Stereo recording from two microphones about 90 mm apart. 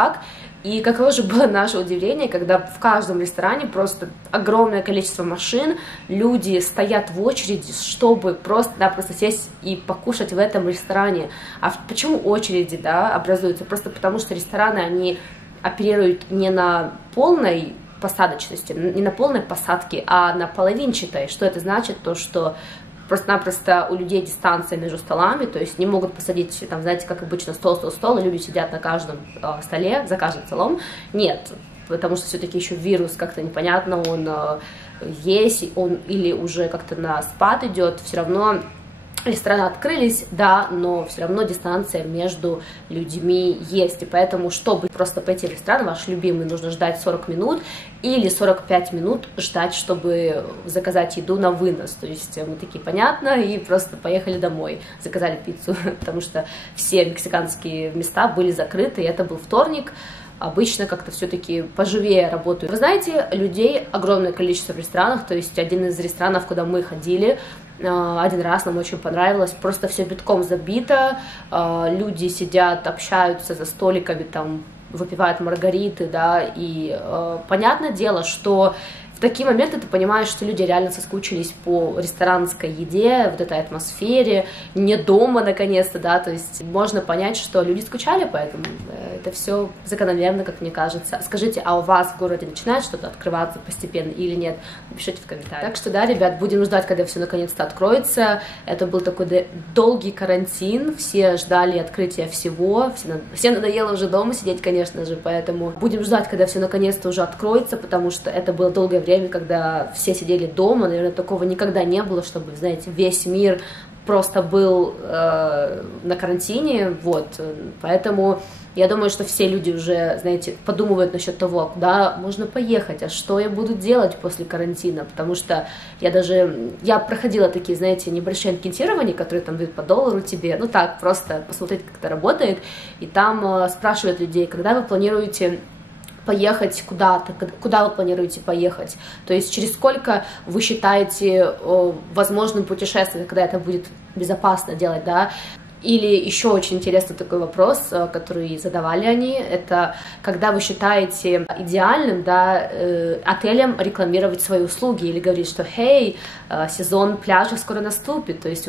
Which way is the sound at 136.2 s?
10° right (ahead or behind).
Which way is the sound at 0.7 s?
10° right (ahead or behind).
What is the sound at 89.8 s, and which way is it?
A woman's voice, 10° right (ahead or behind).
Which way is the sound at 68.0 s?
15° right (ahead or behind).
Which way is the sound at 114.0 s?
10° right (ahead or behind).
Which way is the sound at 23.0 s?
10° right (ahead or behind).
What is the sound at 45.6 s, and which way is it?
A woman's voice, 10° right (ahead or behind).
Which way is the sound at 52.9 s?
15° right (ahead or behind).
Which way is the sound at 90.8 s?
10° right (ahead or behind).